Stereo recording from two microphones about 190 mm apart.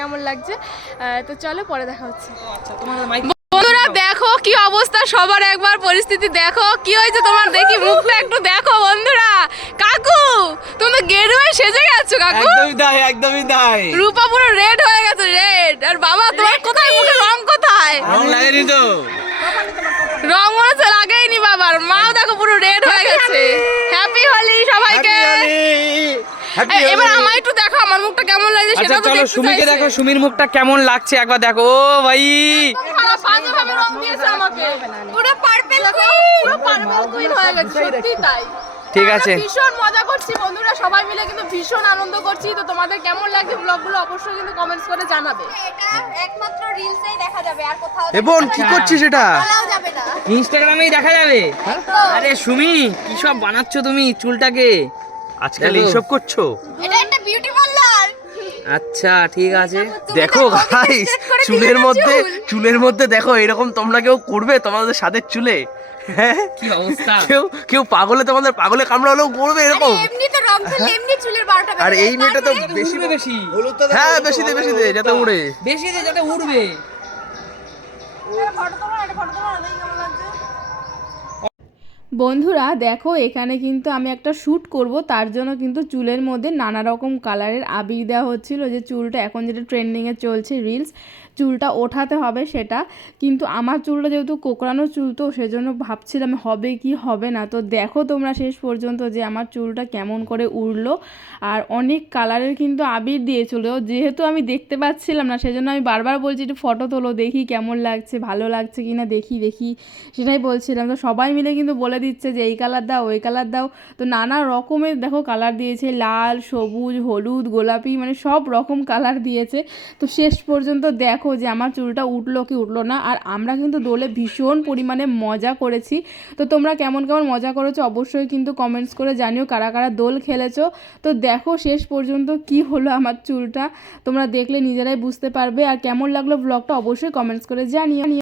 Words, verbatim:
কেমন লাগছে তো চলো পরে দেখা হচ্ছে। আচ্ছা তোমাদের মাইক বন্ধুরা দেখো কি অবস্থা সবার, একবার পরিস্থিতি দেখো কি হয়েছে তোমার, দেখি মুখটা একটু দেখো বন্ধুরা। কাকু তুমি তো গেরুয়া সেজে গেছো কাকু, একদমই তাই একদমই তাই, রূপা পুরো রেড হয়ে গেছে রেড। আর বাবা তোমার কোথায় মুখে রং, কোথায় রং লাগেনি তো, রং মনে হচ্ছে লাগেইনি বাবার। মা দেখো পুরো রেড হয়ে গেছে। হ্যাপি হোলি সবাইকে। এবার আমায় একটু দেখো আমার মুখটা কেমন লাগছে সেটা তো চলো সুমিকে দেখো, সুমির মুখটা কেমন লাগছে একবার দেখো। ও ভাই খারাপ বাজে ভাবে রং দিয়েছে আমাকে, পুরো পার্পল কুইন, পুরো পার্পল কুইন হয়ে গেছে সত্যি তাই। ঠিক আছে ভীষণ মজা করছি বন্ধুরা, সবাই মিলে কিন্তু ভীষণ আনন্দ করছি। তো তোমাদের কেমন লাগছে ব্লগগুলো অবশ্যই কিন্তু কমেন্টস করে জানাবে। এটা একমাত্র রিলসেই দেখা যাবে, আর কোথাও এ বোন কি করছিস এটা বলাও যাবে না, ইনস্টাগ্রামেই দেখা যাবে। আরে সুমি কি সব বানাচ্ছো তুমি চুলটাকে, আজকাল এইসব করছো? এটা একটা বিউটি পার্লার। আচ্ছা ঠিক আছে দেখো গাইস, চুলের মধ্যে চুলের মধ্যে দেখো এরকম তোমরা কেউ করবে তোমাদের সাথে চুলে? কি অবস্থা, কেউ কেউ পাগলে তোমাদের পাগলে কামড়ালেও করবে এরকম? এমনি তো রং খেলে এমনি চুলের বারোটা বেশি। আর এই মেয়েটা তো বেশি বেশি হ্যাঁ বেশি দে বেশি দে যাতে উড়ে, বেশি দে যাতে উড়বে। ফটো তোলা, এটা ফটো তোলা দেখি কেমন লাগছে। বন্ধুরা দেখো এখানে কিন্তু আমি একটা শ্যুট করব, তার জন্য কিন্তু চুলের মধ্যে নানা রকম কালারের আবির দেওয়া হচ্ছিল, যে চুলটা এখন যেটা ট্রেন্ডিংয়ে চলছে রিলস, চুলটা ওঠাতে হবে সেটা। কিন্তু আমার চুলটা যেহেতু কোকড়ানো চুল তো সেজন্য ভাবছিলাম হবে কি হবে না। তো দেখো তোমরা শেষ পর্যন্ত যে আমার চুলটা কেমন করে উড়লো। আর অনেক কালারের কিন্তু আবির দিয়েছিল, যেহেতু আমি দেখতে পাচ্ছিলাম না সেজন্য আমি বারবার বলছি একটু ফটো তোলো দেখি কেমন লাগছে, ভালো লাগছে কি না দেখি দেখি সেটাই বলছিলাম। তো সবাই মিলে কিন্তু বলে দিচ্ছে যে এই কালার দাও ওই কালার দাও। তো নানা রকমের দেখো কালার দিয়েছে, লাল সবুজ হলুদ গোলাপি, মানে সব রকম কালার দিয়েছে। তো শেষ পর্যন্ত দেখো যে আমার চুলটা উঠলো কি উঠলো না। আর আমরা কিন্তু দোলে ভীষণ পরিমাণে মজা করেছি। তো তোমরা কেমন কেমন মজা করেছো অবশ্যই কিন্তু কমেন্টস করে জানিও, কারা কারা দোল খেলেছো। তো দেখো শেষ পর্যন্ত কি হলো আমার চুলটা, তোমরা দেখলে নিজেরাই বুঝতে পারবে। আর কেমন লাগলো ব্লগটা অবশ্যই কমেন্টস করে জানিও।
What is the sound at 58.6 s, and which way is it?
Speech, 55° right (ahead or behind).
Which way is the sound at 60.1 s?
10° left (ahead or behind).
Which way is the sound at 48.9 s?
15° left (ahead or behind).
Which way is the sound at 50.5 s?
50° right (ahead or behind).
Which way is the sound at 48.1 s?
15° left (ahead or behind).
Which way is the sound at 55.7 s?
15° left (ahead or behind).